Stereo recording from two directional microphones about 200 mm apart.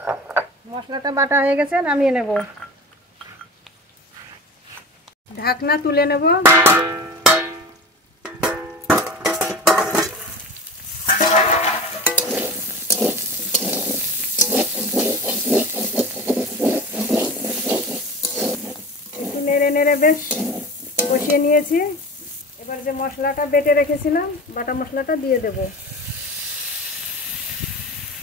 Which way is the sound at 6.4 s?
10° right (ahead or behind).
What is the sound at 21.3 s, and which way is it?
Speech, 45° left (ahead or behind).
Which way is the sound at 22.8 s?
45° left (ahead or behind).